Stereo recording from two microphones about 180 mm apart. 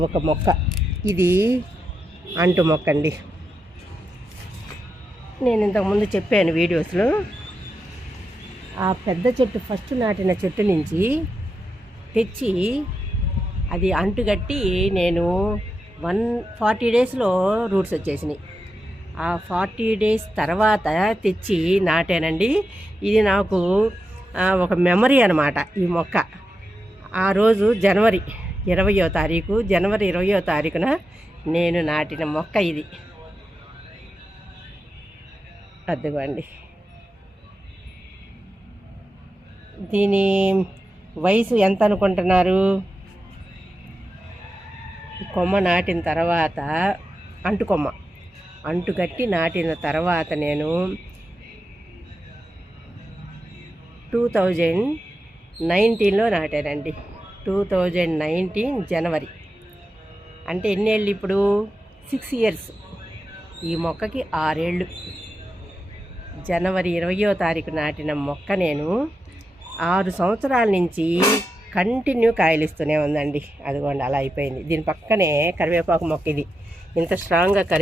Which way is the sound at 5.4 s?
5° left (ahead or behind).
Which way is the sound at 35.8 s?
5° right (ahead or behind).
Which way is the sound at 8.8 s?
25° right (ahead or behind).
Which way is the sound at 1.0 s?
10° right (ahead or behind).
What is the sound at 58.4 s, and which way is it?
Speech, 5° right (ahead or behind).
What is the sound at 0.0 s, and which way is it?
A woman's voice, 30° right (ahead or behind).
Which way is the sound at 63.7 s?
5° right (ahead or behind).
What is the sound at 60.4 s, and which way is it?
Speech, 5° right (ahead or behind).